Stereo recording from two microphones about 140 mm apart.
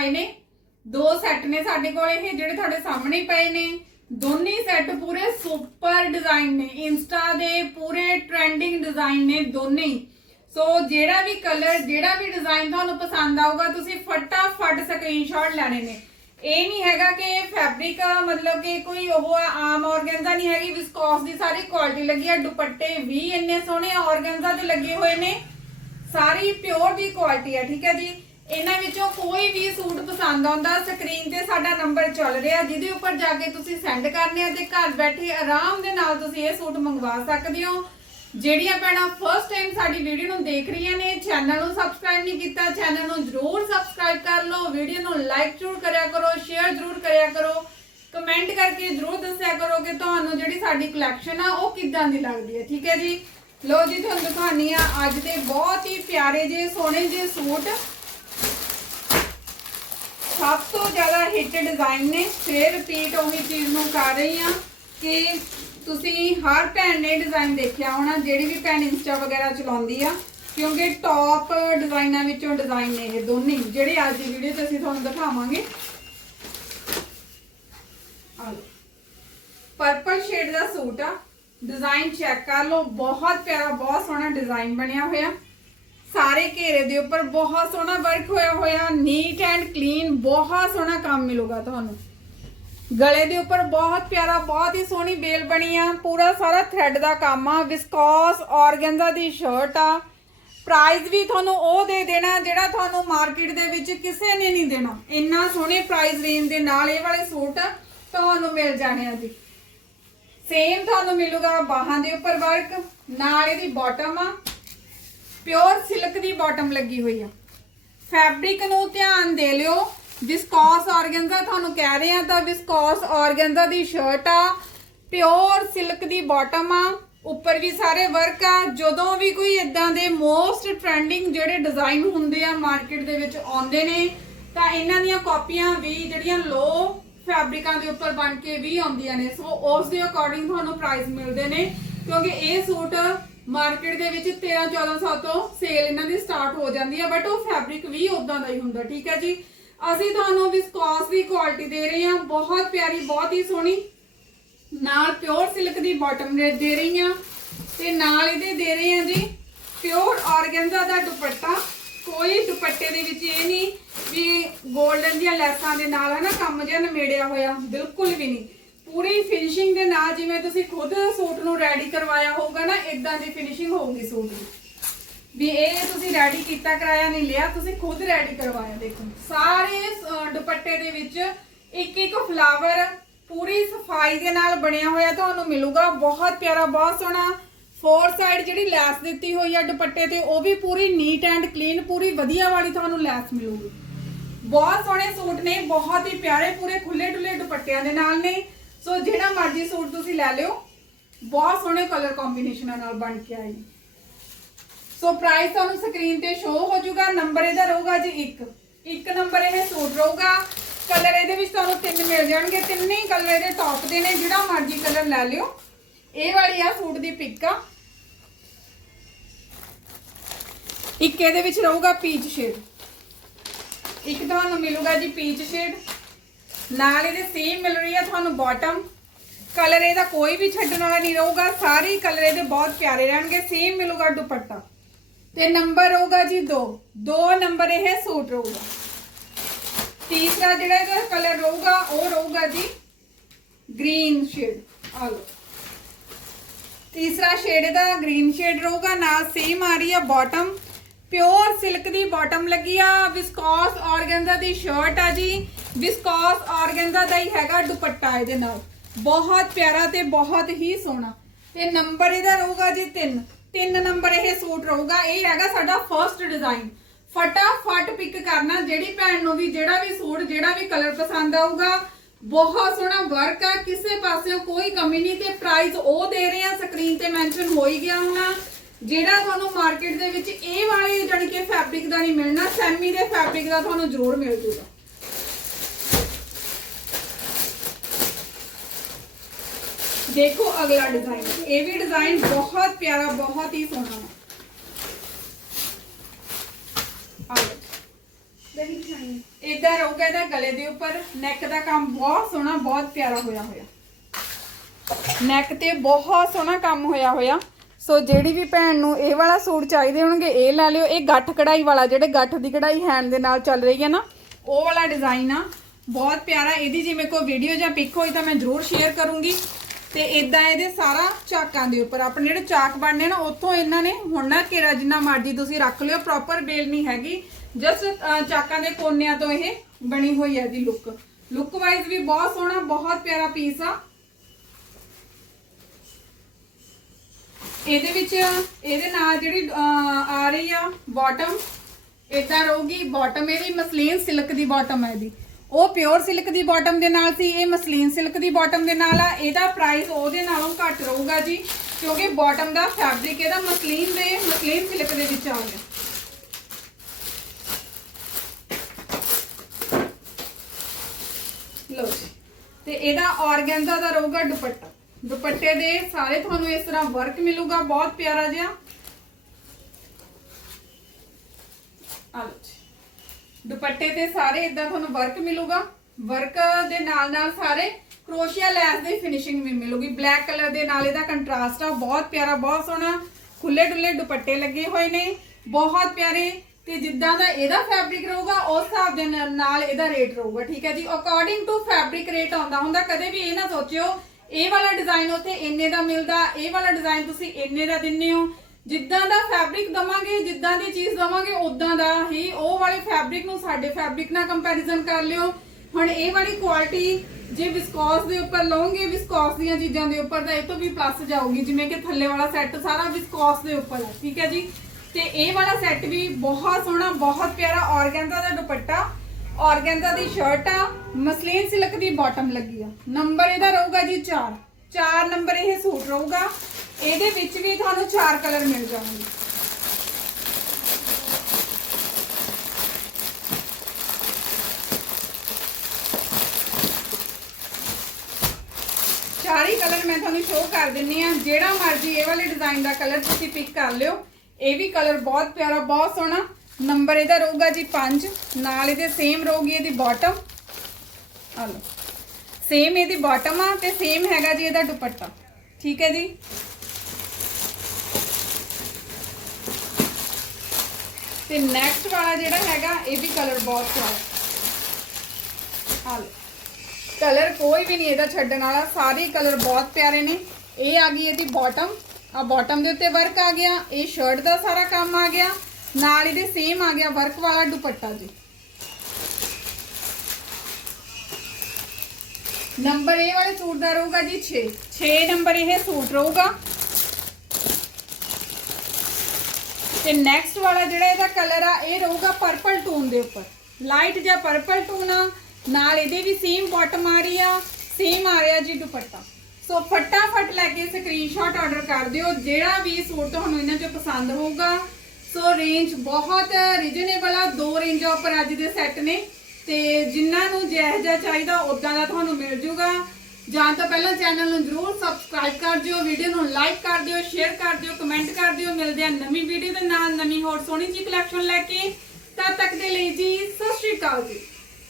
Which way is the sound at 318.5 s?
40° right (ahead or behind).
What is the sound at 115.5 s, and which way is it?
A woman's voice, 15° right (ahead or behind).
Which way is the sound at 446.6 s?
5° right (ahead or behind).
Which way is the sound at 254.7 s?
5° right (ahead or behind).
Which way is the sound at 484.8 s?
Centre (ahead or behind).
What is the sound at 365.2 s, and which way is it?
A woman's voice, 5° right (ahead or behind).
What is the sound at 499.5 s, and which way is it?
A woman's voice, 15° right (ahead or behind).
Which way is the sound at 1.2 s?
5° right (ahead or behind).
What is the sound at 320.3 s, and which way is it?
A woman's voice, 50° right (ahead or behind).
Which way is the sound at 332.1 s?
5° right (ahead or behind).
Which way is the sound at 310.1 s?
10° right (ahead or behind).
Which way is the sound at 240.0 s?
10° right (ahead or behind).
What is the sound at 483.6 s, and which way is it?
A woman's voice, 10° right (ahead or behind).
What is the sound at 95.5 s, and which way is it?
A woman's voice, 10° right (ahead or behind).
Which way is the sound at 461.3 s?
Centre (ahead or behind).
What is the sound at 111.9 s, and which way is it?
A woman's voice, 10° right (ahead or behind).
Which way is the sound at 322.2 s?
15° right (ahead or behind).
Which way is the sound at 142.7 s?
5° right (ahead or behind).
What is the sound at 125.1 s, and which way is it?
A woman's voice, 10° right (ahead or behind).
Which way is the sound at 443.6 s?
5° right (ahead or behind).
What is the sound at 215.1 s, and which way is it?
A woman's voice, 5° right (ahead or behind).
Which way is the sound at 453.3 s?
5° right (ahead or behind).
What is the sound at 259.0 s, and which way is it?
A woman's voice, 50° right (ahead or behind).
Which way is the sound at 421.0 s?
15° right (ahead or behind).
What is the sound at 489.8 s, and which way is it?
A woman's voice, 10° right (ahead or behind).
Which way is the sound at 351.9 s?
5° right (ahead or behind).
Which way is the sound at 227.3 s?
Centre (ahead or behind).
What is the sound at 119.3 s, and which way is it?
A woman's voice, 5° left (ahead or behind).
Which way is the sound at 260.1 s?
80° right.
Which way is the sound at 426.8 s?
20° left (ahead or behind).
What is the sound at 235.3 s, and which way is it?
A woman's voice, 25° right (ahead or behind).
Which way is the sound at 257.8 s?
35° right (ahead or behind).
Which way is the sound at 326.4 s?
5° right (ahead or behind).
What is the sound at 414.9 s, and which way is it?
A woman's voice, 5° right (ahead or behind).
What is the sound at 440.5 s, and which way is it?
A woman's voice, 5° right (ahead or behind).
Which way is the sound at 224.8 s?
Centre (ahead or behind).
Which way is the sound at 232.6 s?
20° right (ahead or behind).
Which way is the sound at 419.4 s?
5° right (ahead or behind).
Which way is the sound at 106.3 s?
Centre (ahead or behind).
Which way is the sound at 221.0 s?
Centre (ahead or behind).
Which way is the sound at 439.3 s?
5° right (ahead or behind).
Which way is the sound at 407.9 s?
Centre (ahead or behind).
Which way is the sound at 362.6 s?
Centre (ahead or behind).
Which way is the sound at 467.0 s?
20° right (ahead or behind).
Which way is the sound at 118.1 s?
10° left (ahead or behind).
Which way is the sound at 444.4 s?
5° left (ahead or behind).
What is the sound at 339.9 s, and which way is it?
A woman's voice, 5° left (ahead or behind).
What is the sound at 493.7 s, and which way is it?
A woman's voice, 50° right (ahead or behind).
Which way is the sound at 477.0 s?
30° right (ahead or behind).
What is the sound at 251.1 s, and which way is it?
A woman's voice, 15° right (ahead or behind).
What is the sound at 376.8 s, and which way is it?
A woman's voice, 5° right (ahead or behind).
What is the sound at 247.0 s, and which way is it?
A woman's voice, centre (ahead or behind).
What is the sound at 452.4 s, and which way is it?
A woman's voice, 5° right (ahead or behind).